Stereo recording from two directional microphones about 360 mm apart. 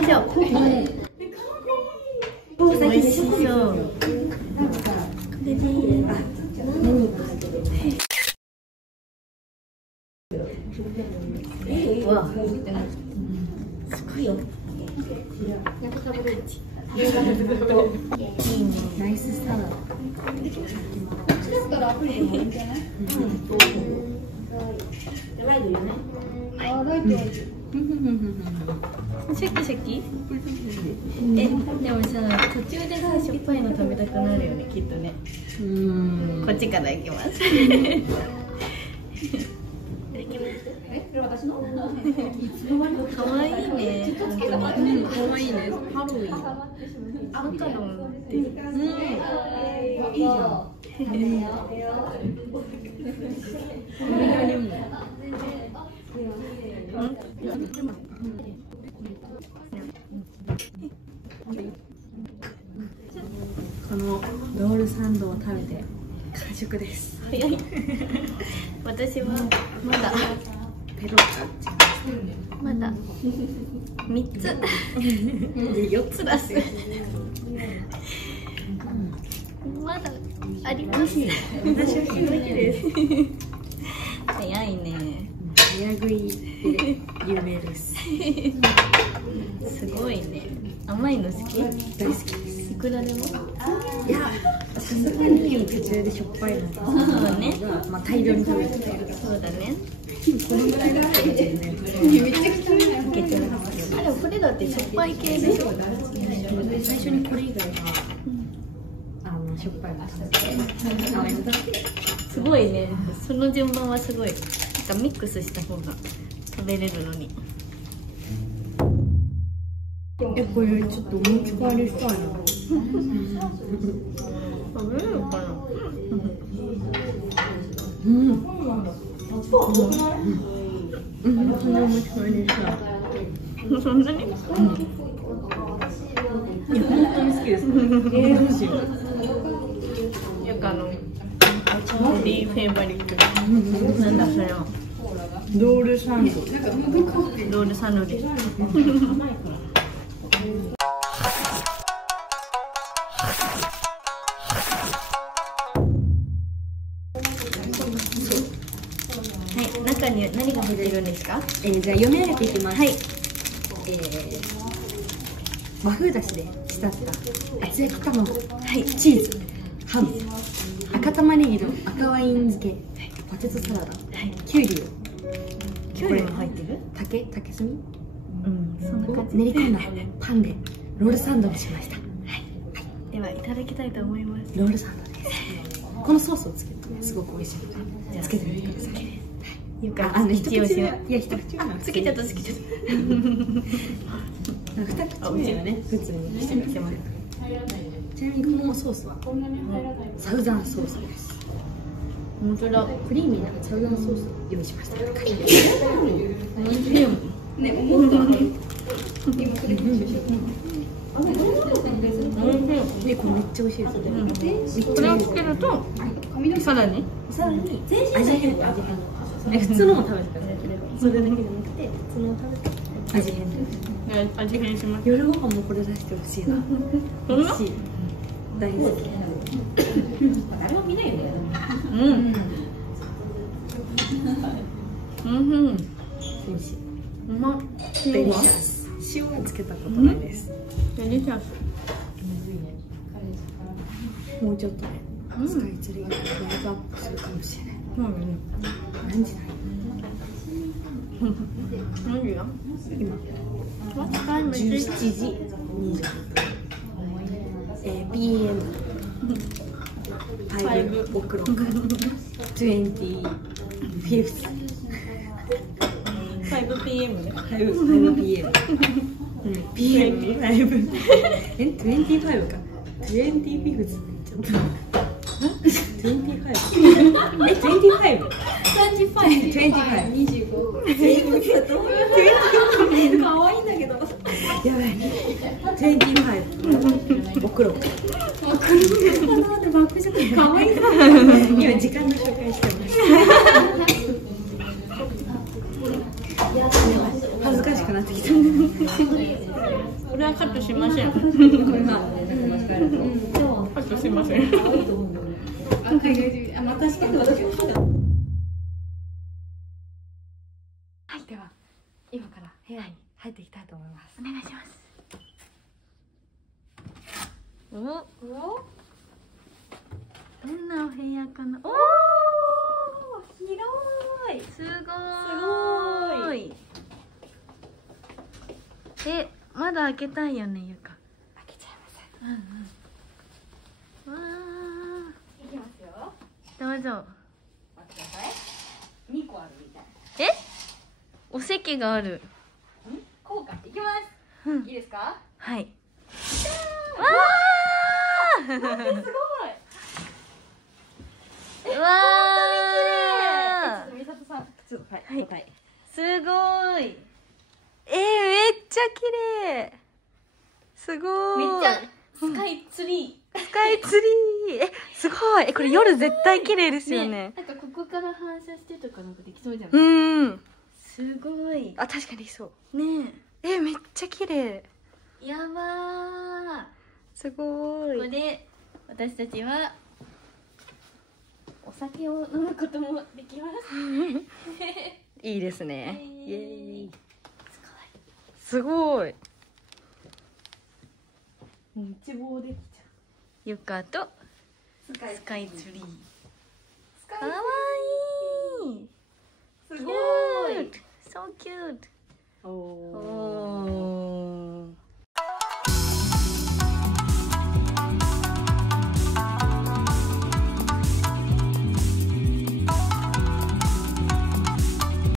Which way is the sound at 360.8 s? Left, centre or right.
Centre.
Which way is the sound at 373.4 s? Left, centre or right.
Centre.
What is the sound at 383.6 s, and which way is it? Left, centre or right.
Speech, centre.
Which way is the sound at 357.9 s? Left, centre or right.
Centre.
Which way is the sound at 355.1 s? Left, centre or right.
Centre.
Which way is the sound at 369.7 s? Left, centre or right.
Centre.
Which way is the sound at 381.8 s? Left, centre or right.
Centre.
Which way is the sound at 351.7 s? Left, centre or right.
Centre.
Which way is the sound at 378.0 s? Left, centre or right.
Centre.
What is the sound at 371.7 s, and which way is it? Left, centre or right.
Speech, centre.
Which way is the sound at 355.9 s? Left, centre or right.
Centre.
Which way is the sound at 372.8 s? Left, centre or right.
Right.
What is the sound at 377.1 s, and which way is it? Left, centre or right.
Speech, centre.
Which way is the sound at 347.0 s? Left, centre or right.
Centre.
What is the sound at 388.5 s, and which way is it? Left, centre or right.
Typing, centre.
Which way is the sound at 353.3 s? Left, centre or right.
Centre.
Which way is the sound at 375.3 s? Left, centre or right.
Centre.